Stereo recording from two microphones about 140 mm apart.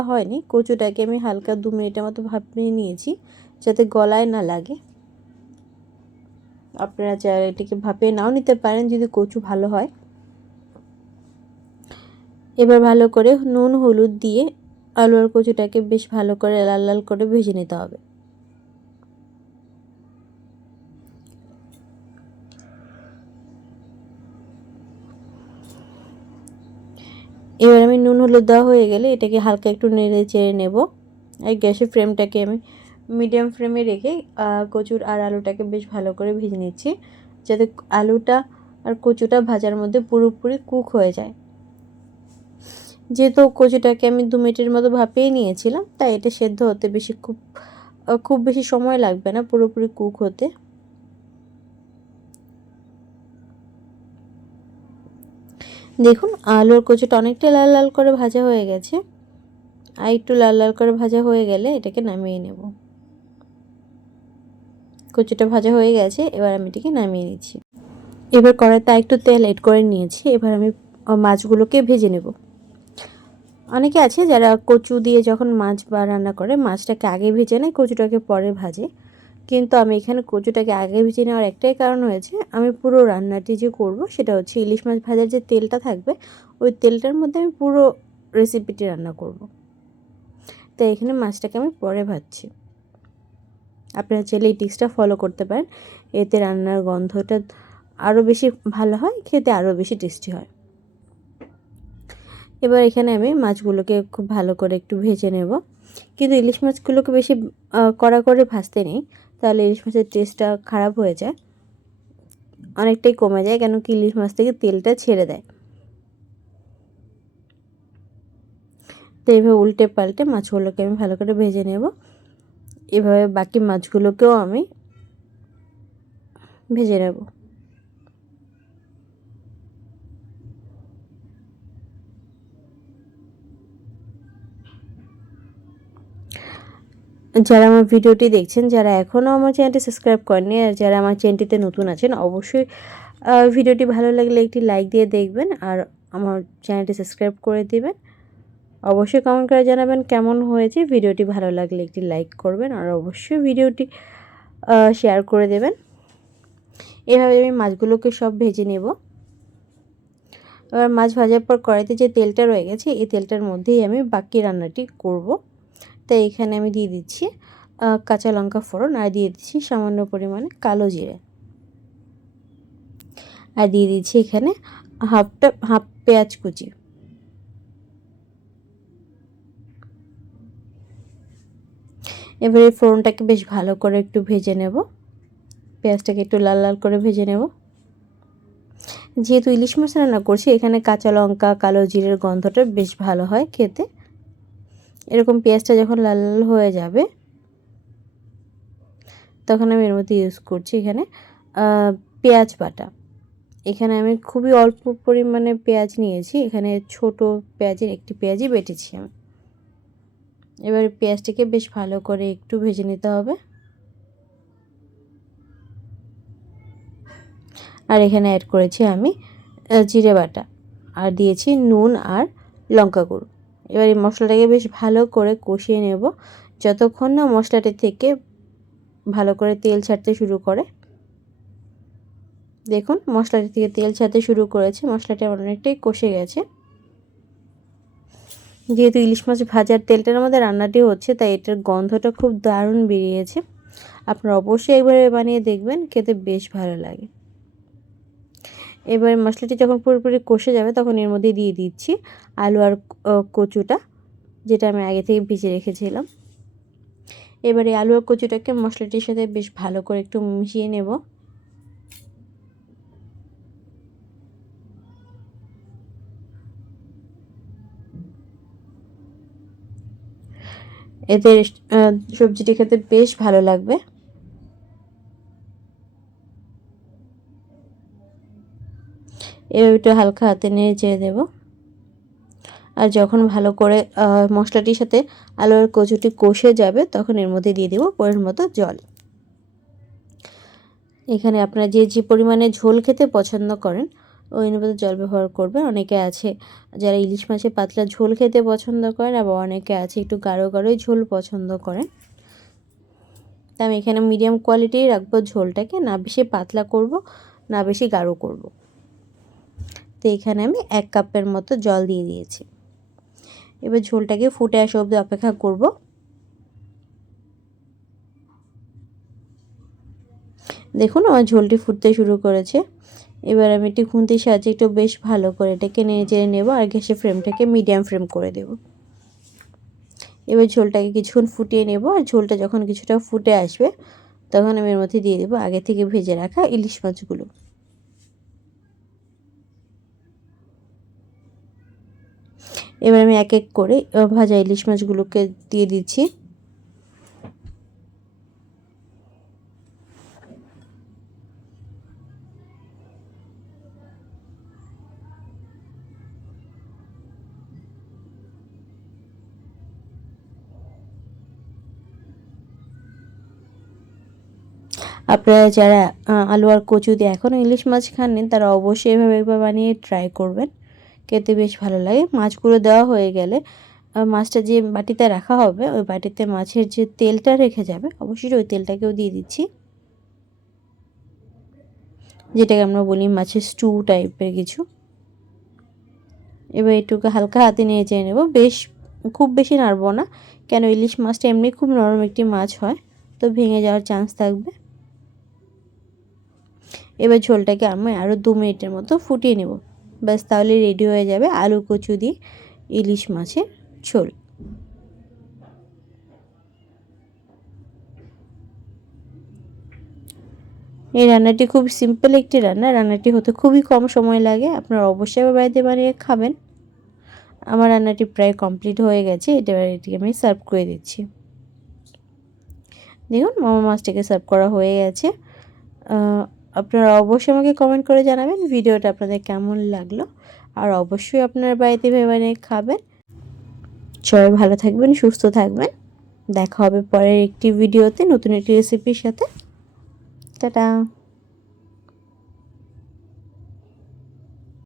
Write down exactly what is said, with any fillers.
হয়নি। কচুটাকে আমি হালকা দু মিনিটের মতো ভাপিয়ে নিয়েছি যাতে গলায় না লাগে। আপনারা চাইলে এটাকে ভাপিয়ে নাও নিতে পারেন যদি কচু ভালো হয়। এবার ভালো করে নুন হলুদ দিয়ে আলু আর কচুটাকে বেশ ভালো করে লাল লাল করে ভেজে নিতে হবে। এবার আমি নুন হলুদ দেওয়া হয়ে গেলে এটাকে হালকা একটু নেড়ে চেড়ে নেব। এই গ্যাসের ফ্লেমটাকে আমি মিডিয়াম ফ্লেমে রেখে কচুর আর আলুটাকে বেশ ভালো করে ভেজে নিচ্ছি যাতে আলুটা আর কচুটা ভাজার মধ্যে পুরোপুরি কুক হয়ে যায়। যেহেতু কচুটাকে আমি দু মিনিটের মতো ভাপিয়ে নিয়েছিলাম তাই এটা সেদ্ধ হতে বেশি খুব খুব বেশি সময় লাগবে না পুরোপুরি কুক হতে। দেখুন আলু আর কচুটা অনেকটা লাল লাল করে ভাজা হয়ে গেছে। আর একটু লাল লাল করে ভাজা হয়ে গেলে এটাকে নামিয়ে নেব। কচুটা ভাজা হয়ে গেছে, এবার আমি এটাকে নামিয়ে নিচ্ছি। এবার কড়াইতে একটু তেল এড করে নিয়েছি। এবার আমি মাছগুলোকে ভেজে নেব। অনেকে আছে যারা কচু দিয়ে যখন মাছ বা রান্না করে মাছটাকে আগে ভেজে নেয়, কচুটাকে পরে ভাজে, কিন্তু আমি এখানে কচুটাকে আগে ভেজে নেওয়ার একটাই কারণ হয়েছে আমি পুরো রান্নাটি যে করব সেটা হচ্ছে ইলিশ মাছ ভাজার যে তেলটা থাকবে ওই তেলটার মধ্যে আমি পুরো রেসিপিটি রান্না করব। তাই এখানে মাছটাকে আমি পরে ভাজছি। আপনারা চাইলে এই টিপসটা ফলো করতে পারেন, এতে রান্নার গন্ধটা আরও বেশি ভালো হয়, খেতে আরও বেশি টেস্টি হয়। এবার এখানে আমি মাছগুলোকে খুব ভালো করে একটু ভেজে নেব, কিন্তু ইলিশ মাছগুলোকে বেশি কড়া করে ভাজতে নেই, তাহলে ইলিশ মাছের টেস্টটা খারাপ হয়ে যায়, অনেকটাই কমে যায়, কেন কি ইলিশ মাছ থেকে তেলটা ছেড়ে দেয়। তো এইভাবে উল্টে পাল্টে মাছগুলোকে আমি ভালো করে ভেজে নেব। এভাবে বাকি মাছগুলোকেও আমি ভেজে নেব। যারা আমার ভিডিওটি দেখছেন, যারা এখনও আমার চ্যানেলটি সাবস্ক্রাইব করেননি আর যারা আমার চ্যানেলটিতে নতুন আছেন, অবশ্যই ভিডিওটি ভালো লাগলে একটি লাইক দিয়ে দেখবেন আর আমার চ্যানেলটি সাবস্ক্রাইব করে দেবেন। অবশ্যই কমেন্ট করে জানাবেন কেমন হয়েছে। ভিডিওটি ভালো লাগলে একটি লাইক করবেন আর অবশ্যই ভিডিওটি শেয়ার করে দেবেন। এভাবে আমি মাছগুলোকে সব ভেজে নেব। এবার মাছ ভাজার পর কড়াইতে যে তেলটা রয়ে গেছে এই তেলটার মধ্যেই আমি বাকি রান্নাটি করব। তাই এখানে আমি দিয়ে দিচ্ছি কাঁচা লঙ্কা ফোড়ন আর দিয়ে দিচ্ছি সামান্য পরিমাণে কালো জিরে আর দিয়ে দিচ্ছি এখানে হাফটা হাফ পেঁয়াজ কুচি। এবারে ফোড়নটাকে বেশ ভালো করে একটু ভেজে নেব, পেঁয়াজটাকে একটু লাল লাল করে ভেজে নেব। যেহেতু ইলিশ মাছ রান্না করছি এখানে কাঁচা লঙ্কা কালো জিরের গন্ধটা বেশ ভালো হয় খেতে। এরকম পেঁয়াজটা যখন লাল লাল হয়ে যাবে তখন আমি এর মধ্যে ইউজ করছি এখানে পেঁয়াজ বাটা। এখানে আমি খুবই অল্প পরিমাণে পেঁয়াজ নিয়েছি, এখানে ছোট পেঁয়াজের একটি পেঁয়াজই বেটেছি আমি। এবার পেঁয়াজটাকে বেশ ভালো করে একটু ভেজে নিতে হবে। আর এখানে অ্যাড করেছি আমি জিরে বাটা আর দিয়েছি নুন আর লঙ্কা গুঁড়ো। এবার এই মশলাটাকে বেশ ভালো করে কষিয়ে নেব যতক্ষণ না মশলাটা থেকে ভালো করে তেল ছাড়তে শুরু করে। দেখুন মশলাটা থেকে তেল ছাড়তে শুরু করেছে, মশলাটা অনেকটাই কষে গেছে। যেহেতু ইলিশ মাছ ভাজার তেলটার মধ্যে রান্নাটি হচ্ছে, তাই এটার গন্ধটা খুব দারুণ বেরিয়েছে। আপনারা অবশ্যই একবারে বানিয়ে দেখবেন, খেতে বেশ ভালো লাগে। এবার মশলাটি যখন পুরোপুরি কষে যাবে তখন এর মধ্যে দিয়ে দিচ্ছি আলু আর কচুটা, যেটা আমি আগে থেকে ভিজে রেখেছিলাম। এবারে আলু আর কচুটাকে মশলাটির সাথে বেশ ভালো করে একটু মিশিয়ে নেব। এতে সবজিটি খেতে বেশ ভালো লাগবে। এবার একটু হালকা হাতে নেড়ে চেড়ে দেব। আর যখন ভালো করে মশলাটির সাথে আলু আর কচুটি কষে যাবে তখন এর মধ্যে দিয়ে দেব পরিমাণ মতো জল। এখানে আপনারা যে যে পরিমাণে ঝোল খেতে পছন্দ করেন ওই অনুপাতে জল ব্যবহার করবেন। অনেকে আছে যারা ইলিশ মাছে পাতলা ঝোল খেতে পছন্দ করেন, আবার অনেকে আছে একটু গাঢ় গাঢ়ই ঝোল পছন্দ করেন। তাই আমি এখানে মিডিয়াম কোয়ালিটিই রাখবো ঝোলটাকে, না বেশি পাতলা করব না বেশি গাঢ় করব। তো এখানে আমি এক কাপের মতো জল দিয়ে দিয়েছি। এবার ঝোলটাকে ফুটে আসা অবধি অপেক্ষা করব। দেখুন আমার ঝোলটি ফুটতে শুরু করেছে। এবার আমি একটি খুন্তির সাহায্যে একটু বেশ ভালো করে এটাকে নেড়ে চেড়ে নেব আর গ্যাসের ফ্লেমটাকে মিডিয়াম ফ্লেম করে দেব। এবার ঝোলটাকে কিছুক্ষণ ফুটিয়ে নেব। আর ঝোলটা যখন কিছুটা ফুটে আসবে তখন আমি এর মধ্যে দিয়ে দেবো আগে থেকে ভেজে রাখা ইলিশ মাছগুলো। এবার আমি এক এক করে ভাজা ইলিশ মাছগুলোকে দিয়ে দিচ্ছি। আপনারা যারা আলু আর কচু দিয়ে এখনও ইলিশ মাছ খাননি তারা অবশ্যই এভাবে একবার বানিয়ে ট্রাই করবেন, খেতে বেশ ভালো লাগে। মাছগুলো দেওয়া হয়ে গেলে মাছটা যে বাটিতে রাখা হবে ওই বাটিতে মাছের যে তেলটা রেখে যাবে অবশ্যই ওই তেলটাকেও দিয়ে দিচ্ছি, যেটাকে আমরা বলি মাছের স্টু টাইপের কিছু। এবার একটু হালকা হাতে নিয়ে চেয়ে নেব, বেশ খুব বেশি নাড়বো না, কেন ইলিশ মাছটা এমনি খুব নরম একটি মাছ হয়, তো ভেঙে যাওয়ার চান্স থাকবে। এবার ঝোলটাকে আমি আরও দু মিনিটের মতো ফুটিয়ে নেব, ব্যাস তাহলে রেডি হয়ে যাবে আলু কচু দিয়ে ইলিশ মাছের ঝোল। এই রান্নাটি খুব সিম্পল একটি রান্না, রান্নাটি হতে খুবই কম সময় লাগে। আপনারা অবশ্যই বাড়িতে বানিয়ে খাবেন। আমার রান্নাটি প্রায় কমপ্লিট হয়ে গেছে, এটা এটিকে আমি সার্ভ করে দিচ্ছি। দেখুন মামা মাছটাকে সার্ভ করা হয়ে গেছে। আপনারা অবশ্যই আমাকে কমেন্ট করে জানাবেন ভিডিওটা আপনাদের কেমন লাগলো, আর অবশ্যই আপনার বাড়িতে ভেবে বানিয়ে খাবেন। সবাই ভালো থাকবেন, সুস্থ থাকবেন। দেখা হবে পরের একটি ভিডিওতে নতুন একটি রেসিপির সাথে। টাটা।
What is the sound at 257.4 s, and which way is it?
Speech, 30° right (ahead or behind).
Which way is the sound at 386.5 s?
30° right (ahead or behind).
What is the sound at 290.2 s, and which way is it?
Chewing, 30° right (ahead or behind).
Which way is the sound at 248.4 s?
25° right (ahead or behind).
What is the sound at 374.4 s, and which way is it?
A woman's voice, 25° right (ahead or behind).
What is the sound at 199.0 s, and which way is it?
A woman's voice, 25° right (ahead or behind).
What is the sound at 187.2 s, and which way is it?
A woman's voice, 25° right (ahead or behind).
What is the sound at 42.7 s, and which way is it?
A woman's voice, 25° right (ahead or behind).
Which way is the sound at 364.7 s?
30° right (ahead or behind).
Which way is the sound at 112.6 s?
25° right (ahead or behind).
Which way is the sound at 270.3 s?
30° right (ahead or behind).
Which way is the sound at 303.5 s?
30° right (ahead or behind).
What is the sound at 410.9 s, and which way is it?
A woman's voice, 25° right (ahead or behind).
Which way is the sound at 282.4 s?
30° right (ahead or behind).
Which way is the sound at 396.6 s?
25° right (ahead or behind).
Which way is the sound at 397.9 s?
25° right (ahead or behind).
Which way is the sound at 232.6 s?
25° right (ahead or behind).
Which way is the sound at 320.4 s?
30° right (ahead or behind).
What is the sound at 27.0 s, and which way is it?
A woman's voice, 30° right (ahead or behind).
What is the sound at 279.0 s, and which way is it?
Speech, 30° right (ahead or behind).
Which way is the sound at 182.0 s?
30° right (ahead or behind).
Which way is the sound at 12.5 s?
30° right (ahead or behind).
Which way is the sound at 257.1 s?
30° right (ahead or behind).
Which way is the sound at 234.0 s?
30° right (ahead or behind).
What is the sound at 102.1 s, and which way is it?
A woman's voice, 25° right (ahead or behind).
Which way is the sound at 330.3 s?
25° right (ahead or behind).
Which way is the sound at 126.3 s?
15° right (ahead or behind).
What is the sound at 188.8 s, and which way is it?
A woman's voice, 25° right (ahead or behind).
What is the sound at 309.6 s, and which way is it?
A woman's voice, 25° right (ahead or behind).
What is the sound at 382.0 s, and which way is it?
A woman's voice, 30° right (ahead or behind).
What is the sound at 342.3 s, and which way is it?
Speech, 25° right (ahead or behind).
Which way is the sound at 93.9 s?
25° right (ahead or behind).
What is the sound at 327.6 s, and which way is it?
Speech, 25° right (ahead or behind).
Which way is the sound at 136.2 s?
25° right (ahead or behind).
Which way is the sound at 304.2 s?
30° right (ahead or behind).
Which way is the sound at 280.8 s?
30° right (ahead or behind).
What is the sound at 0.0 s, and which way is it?
Speech, 25° right (ahead or behind).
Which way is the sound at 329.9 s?
30° right (ahead or behind).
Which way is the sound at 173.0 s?
30° right (ahead or behind).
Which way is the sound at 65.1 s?
30° right (ahead or behind).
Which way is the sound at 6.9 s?
25° right (ahead or behind).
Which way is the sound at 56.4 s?
30° right (ahead or behind).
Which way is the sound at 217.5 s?
30° right (ahead or behind).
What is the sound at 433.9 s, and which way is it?
A woman's voice, 25° right (ahead or behind).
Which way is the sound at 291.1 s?
30° right (ahead or behind).